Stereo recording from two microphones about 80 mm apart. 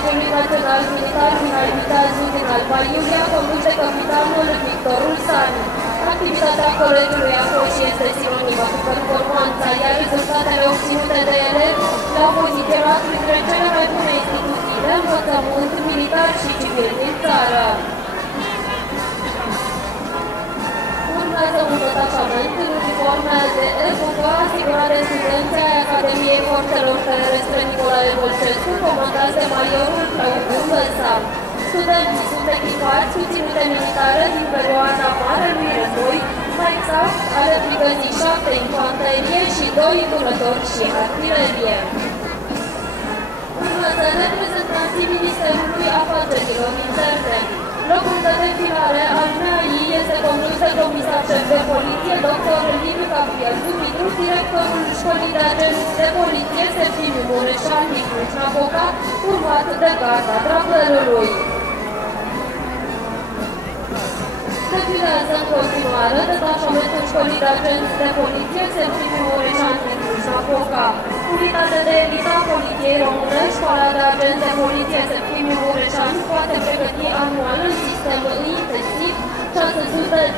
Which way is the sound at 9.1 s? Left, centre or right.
Right.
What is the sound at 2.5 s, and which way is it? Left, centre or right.
Speech, right.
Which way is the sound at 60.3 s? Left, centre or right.
Right.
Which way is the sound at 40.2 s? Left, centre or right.
Right.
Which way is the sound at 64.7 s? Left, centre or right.
Right.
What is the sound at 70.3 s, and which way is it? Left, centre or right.
A woman's voice, right.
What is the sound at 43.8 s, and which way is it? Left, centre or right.
Chatter, right.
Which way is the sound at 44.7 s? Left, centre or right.
Right.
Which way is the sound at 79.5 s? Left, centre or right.
Right.